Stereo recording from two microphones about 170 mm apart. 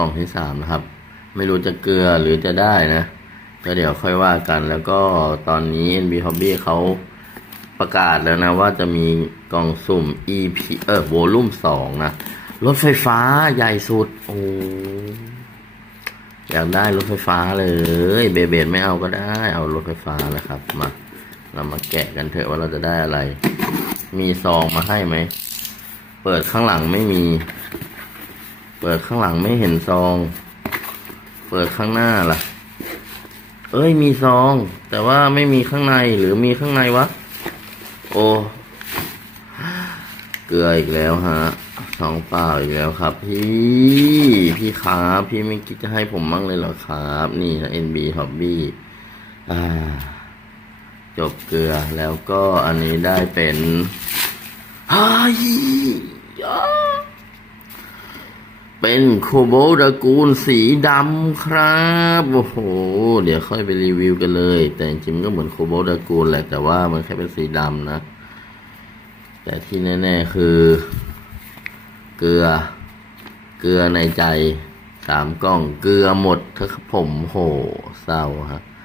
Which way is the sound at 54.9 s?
20° left (ahead or behind).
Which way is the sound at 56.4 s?
20° left (ahead or behind).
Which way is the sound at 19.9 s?
15° left (ahead or behind).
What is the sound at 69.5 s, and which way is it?
Speech, 20° left (ahead or behind).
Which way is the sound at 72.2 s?
20° left (ahead or behind).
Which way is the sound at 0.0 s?
20° left (ahead or behind).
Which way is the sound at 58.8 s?
20° left (ahead or behind).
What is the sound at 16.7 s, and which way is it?
Speech, 20° left (ahead or behind).